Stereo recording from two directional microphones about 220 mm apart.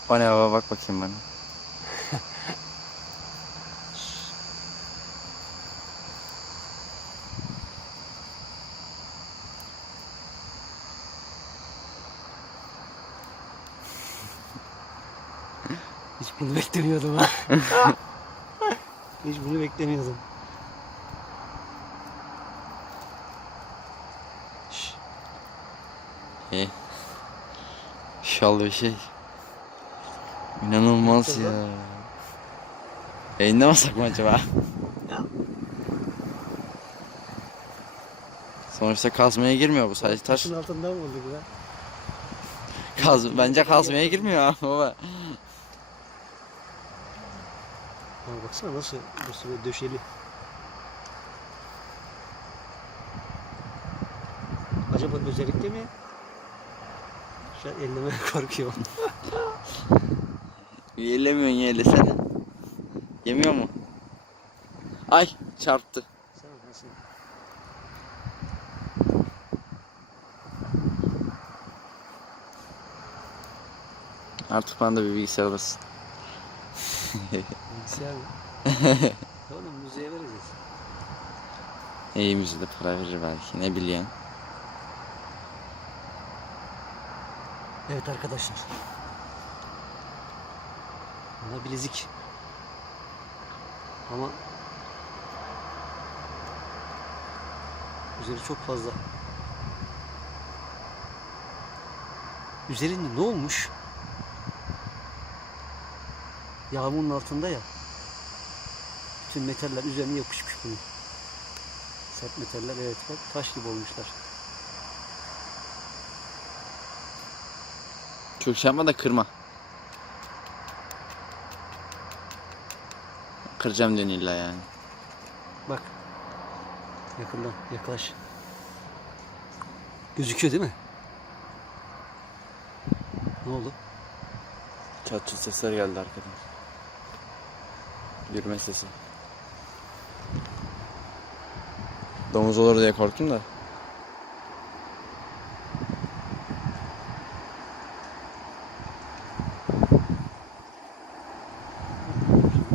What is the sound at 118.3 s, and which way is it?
Speech, 25° left (ahead or behind).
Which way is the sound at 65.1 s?
25° left (ahead or behind).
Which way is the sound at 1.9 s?
10° left (ahead or behind).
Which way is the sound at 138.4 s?
10° right (ahead or behind).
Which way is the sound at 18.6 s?
5° left (ahead or behind).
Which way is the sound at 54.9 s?
5° right (ahead or behind).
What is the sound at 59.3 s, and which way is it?
Speech, 20° left (ahead or behind).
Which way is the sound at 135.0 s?
10° right (ahead or behind).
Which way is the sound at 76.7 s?
25° left (ahead or behind).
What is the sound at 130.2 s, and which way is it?
Speech, centre (ahead or behind).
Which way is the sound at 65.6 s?
20° left (ahead or behind).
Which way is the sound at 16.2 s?
Centre (ahead or behind).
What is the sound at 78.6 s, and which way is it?
Speech, 25° left (ahead or behind).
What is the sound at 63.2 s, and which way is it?
Speech, 35° left (ahead or behind).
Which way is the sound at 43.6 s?
30° left (ahead or behind).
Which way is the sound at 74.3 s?
20° left (ahead or behind).